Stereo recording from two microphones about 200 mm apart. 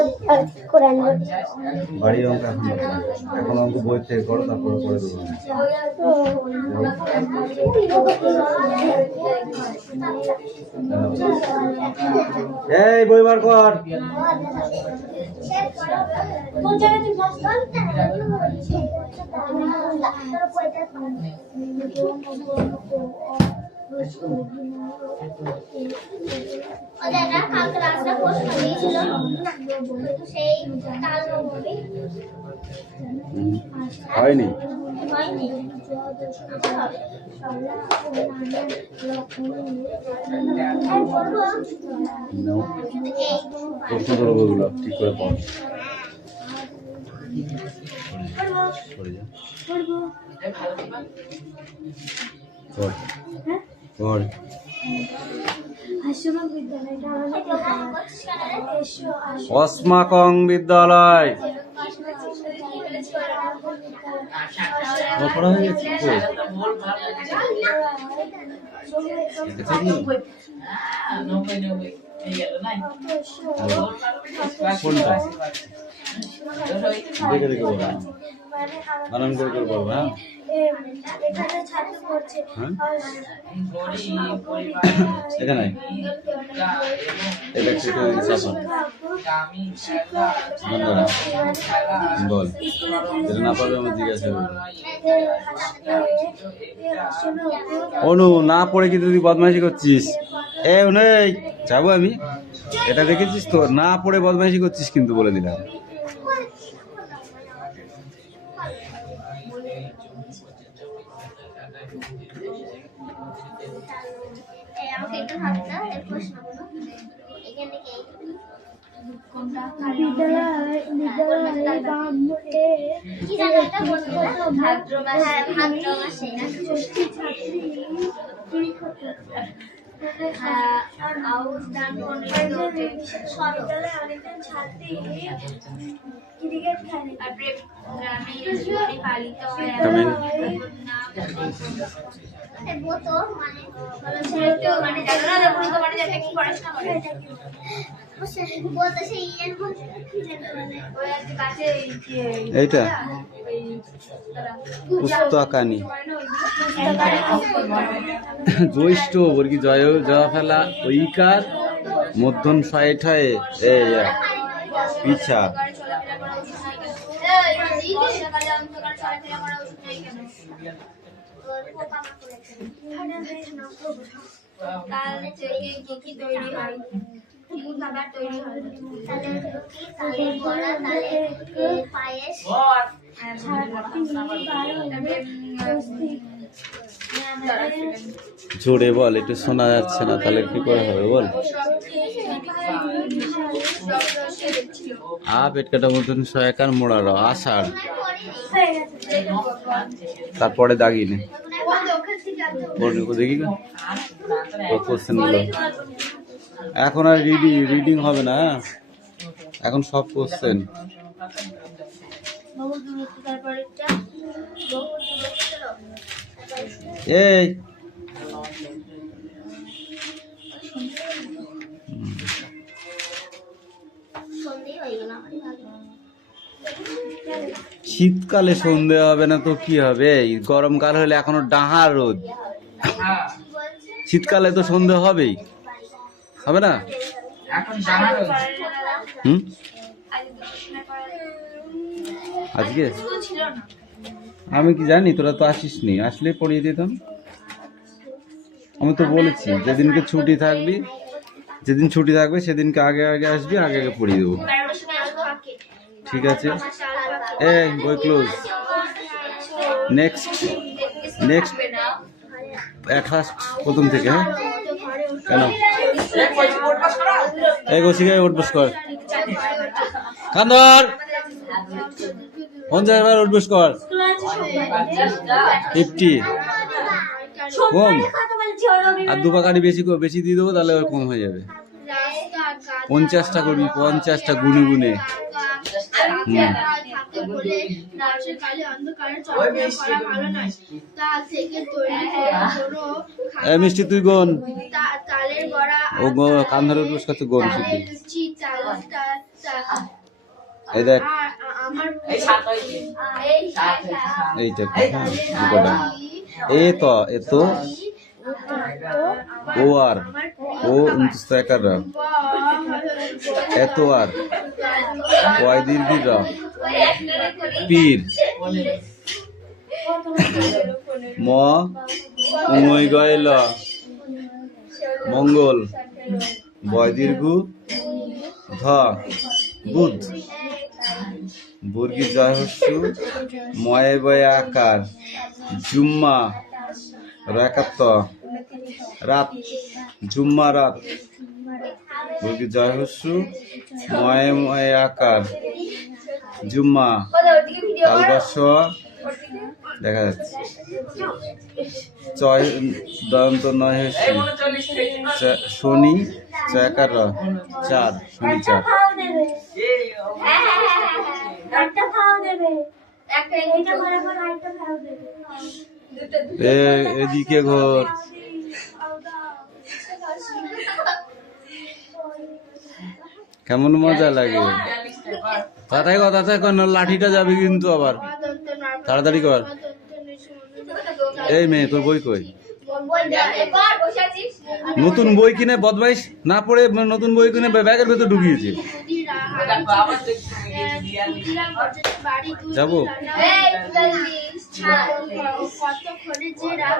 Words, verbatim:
বাড়ির অঙ্ক এখন এখন অঙ্ক বই থেকে করো, তারপরে করে দেবো। এই বই বার কর। হয়নি প্রশ্ন করো বইগুলো ঠিক করে পড়। অস্মাকং বিদ্যালয় বানান করে করে বলবো। হ্যাঁ এখানে ছাত্র পড়ছে, এখানে ইলেকট্রিক্যাল ইনসাফার বল, যেটা না পারবে আমার জিজ্ঞাসা করবে। অনু না পড়ে কি তুই বদমাইশি করছিস? এ অনু যাবো আমি, এটা দেখেছিস তো, না পড়ে বদমাইশি করছিস কিন্তু বলে দিলাম। ক্রিকেট খেলে আর গ্রামে পালিত হয়। এইটা পুস্তকানি জ্যৈষ্ঠ বর্গী জয় জয়া ফেলা ঐকার মধ্যম ষাঠায় পিছা কাল থেকে কি কি তৈরি হয়? খাবার তৈরি হয় তালের রুটি, তালের বড়া, তালের পায়েস, জোরে বল, একটু শোনা যাচ্ছে না, তাহলে কি করে হবে বল। আ পেট কাটা মতন সহায়কার মোড়ারো আষাঢ়, তারপরে দাগিনে দেখি কোশ্চেন গুলো। এখন আর রিডিং রিডিং হবে না। এখন সব করছেন এই শীতকালে সন্ধে হবে না তো কি হবে? গরমকাল হলে এখনো ডাহা রোদ, শীতকালে তো সন্ধে হবেই, হবে না? হুম আজকে আমি কি জানি, তোরা তো আসিস নি, আসলে পড়িয়ে দিতাম। আমি তো বলেছি যেদিনকে ছুটি থাকবি, যেদিন ছুটি থাকবে সেদিনকে আগে আগে আসবি, আগে আগে পড়িয়ে দেবো। ঠিক আছে, এই বই close. Next next at first প্রথম থেকে। হ্যাঁ কেন এই গোসিকে উঠবস কর, কান্দর পঞ্চাশ বার উঠবস কর, ফিফটি কম, আর দু পাকানি বেশি বেশি দিয়ে দেবো, তাহলে কম হয়ে যাবে। পঞ্চাশটা করবি, পঞ্চাশটা গুনে গুনে। হুম মিষ্টি তুই গোন, ও কান ধরে উঠবস কত গোন শিখবি। এই দেখ এইটা এ তো এ তো ও আর ও উনত্রিশ একার রা এত আর কয় দীর্ঘি রা পীর ম উময় গয়ল মঙ্গল বয় দীর্ঘ ধ বুধ বর্গী জয় হস্যু ময় বয় আকার জুম্মা রাকাত রাত জুম্মা রাত বর্গী জয় হস্যু ময় ময় আকার জুম্মা কালবাস দেখা যাচ্ছে চয় দন্ত নয় হস্যু শনি চয়াকার চার শনি চার এদিকে ঘর কেমন মজা লাগে। তাড়াতাড়ি কর, তাড়াতাড়ি কর, লাঠিটা যাবে কিন্তু আবার, তাড়াতাড়ি কর। এই মেয়ে তোর বই কই? নতুন বই কিনে বদমাইশ না পড়ে নতুন বই কিনে ব্যাগের ভেতর ঢুকিয়েছে। যাবো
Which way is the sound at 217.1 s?
30° left (ahead or behind).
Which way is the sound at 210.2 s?
25° left (ahead or behind).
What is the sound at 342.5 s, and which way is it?
Speech, 40° left (ahead or behind).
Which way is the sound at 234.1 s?
65° left (ahead or behind).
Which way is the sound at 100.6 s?
40° left (ahead or behind).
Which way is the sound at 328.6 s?
40° left (ahead or behind).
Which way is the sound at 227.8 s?
35° left (ahead or behind).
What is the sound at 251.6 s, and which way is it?
A man's voice, 60° left (ahead or behind).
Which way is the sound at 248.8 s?
60° left (ahead or behind).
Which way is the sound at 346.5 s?
40° left (ahead or behind).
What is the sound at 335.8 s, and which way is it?
Speech, 40° left (ahead or behind).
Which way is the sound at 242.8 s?
50° left (ahead or behind).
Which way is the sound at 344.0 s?
40° left (ahead or behind).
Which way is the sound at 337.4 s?
40° left (ahead or behind).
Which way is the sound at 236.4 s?
65° left (ahead or behind).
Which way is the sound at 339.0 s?
40° left (ahead or behind).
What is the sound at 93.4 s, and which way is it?
Speech, 30° left (ahead or behind).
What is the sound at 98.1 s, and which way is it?
A man's voice, 25° left (ahead or behind).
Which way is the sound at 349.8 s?
40° left (ahead or behind).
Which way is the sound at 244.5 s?
60° left (ahead or behind).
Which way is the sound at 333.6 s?
40° left (ahead or behind).